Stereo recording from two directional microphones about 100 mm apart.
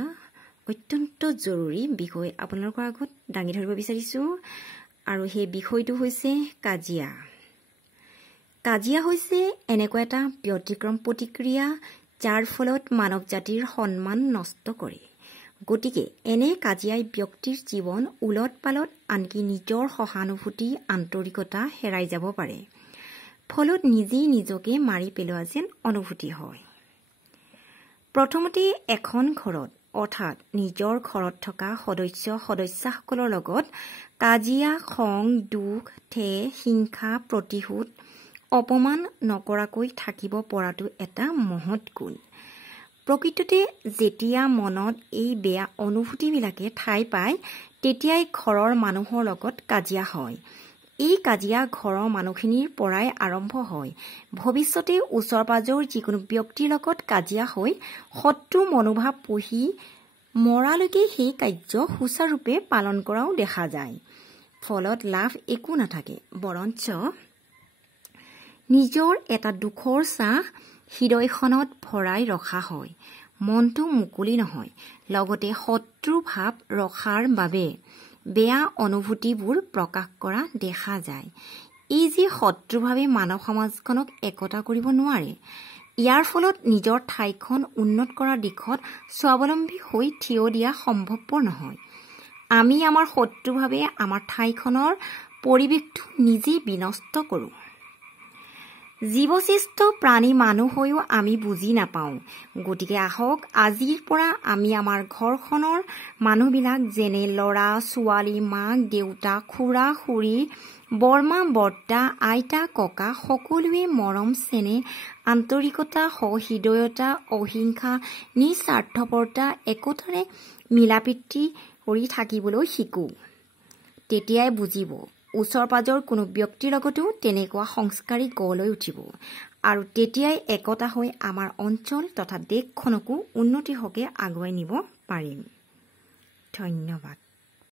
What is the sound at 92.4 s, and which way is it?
Speech, 30° right (ahead or behind).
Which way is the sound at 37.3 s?
35° right (ahead or behind).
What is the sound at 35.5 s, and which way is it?
Speech, 35° right (ahead or behind).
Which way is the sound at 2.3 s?
25° right (ahead or behind).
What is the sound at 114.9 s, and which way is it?
Speech, 35° right (ahead or behind).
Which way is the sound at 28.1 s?
25° right (ahead or behind).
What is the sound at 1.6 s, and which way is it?
Speech, 35° right (ahead or behind).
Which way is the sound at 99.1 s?
25° right (ahead or behind).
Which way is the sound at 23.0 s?
30° right (ahead or behind).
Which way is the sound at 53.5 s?
40° right (ahead or behind).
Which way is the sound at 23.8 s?
30° right (ahead or behind).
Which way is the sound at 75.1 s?
35° right (ahead or behind).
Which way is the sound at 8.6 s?
30° right (ahead or behind).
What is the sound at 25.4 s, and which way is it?
Speech, 20° right (ahead or behind).